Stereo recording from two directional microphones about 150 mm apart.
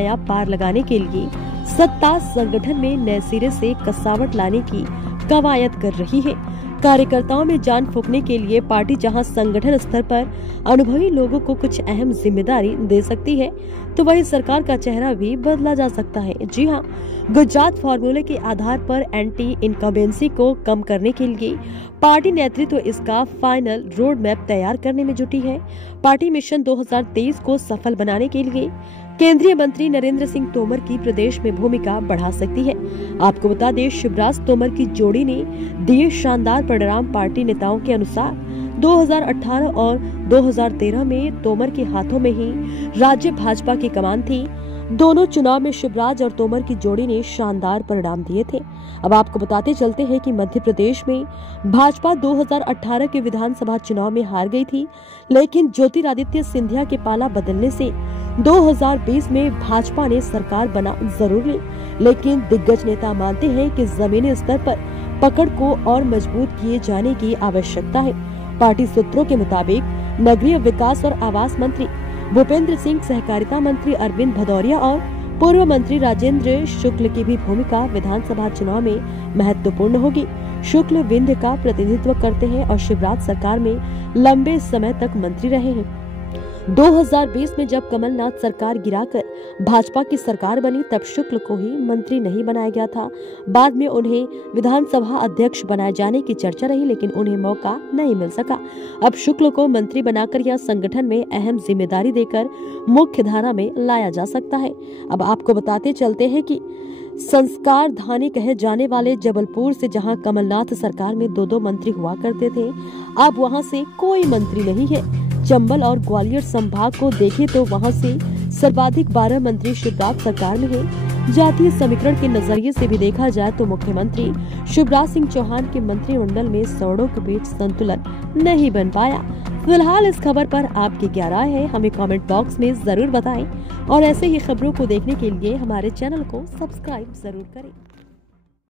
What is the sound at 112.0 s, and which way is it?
Speech, 35° left (ahead or behind).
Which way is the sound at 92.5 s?
40° left (ahead or behind).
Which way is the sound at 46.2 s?
40° left (ahead or behind).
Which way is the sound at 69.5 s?
45° left (ahead or behind).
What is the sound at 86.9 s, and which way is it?
Speech, 50° left (ahead or behind).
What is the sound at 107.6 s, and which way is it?
Speech, 40° left (ahead or behind).